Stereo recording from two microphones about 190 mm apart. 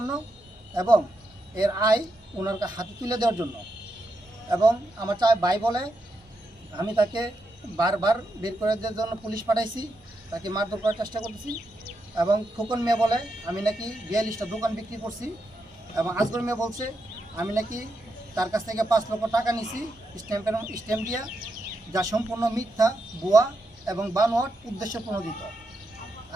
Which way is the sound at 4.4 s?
20° right (ahead or behind).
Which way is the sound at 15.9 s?
15° right (ahead or behind).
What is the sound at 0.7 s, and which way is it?
A man's voice, 20° right (ahead or behind).